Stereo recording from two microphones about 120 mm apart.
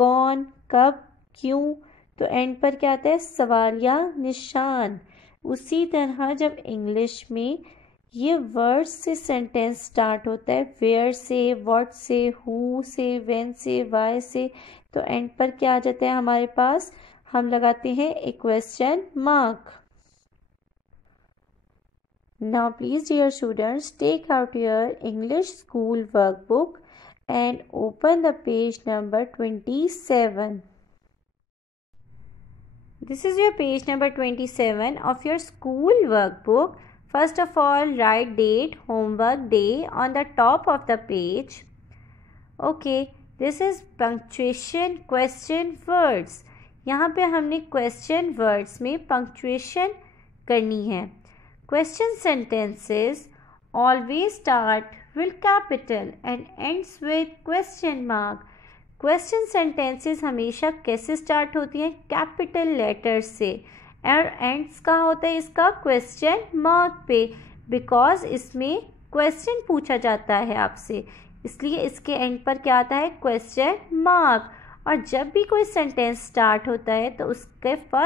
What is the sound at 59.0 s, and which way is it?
A woman's voice, 25° left (ahead or behind).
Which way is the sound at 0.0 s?
45° left (ahead or behind).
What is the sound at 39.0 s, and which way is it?
A woman's voice, 25° left (ahead or behind).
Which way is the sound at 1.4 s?
50° left (ahead or behind).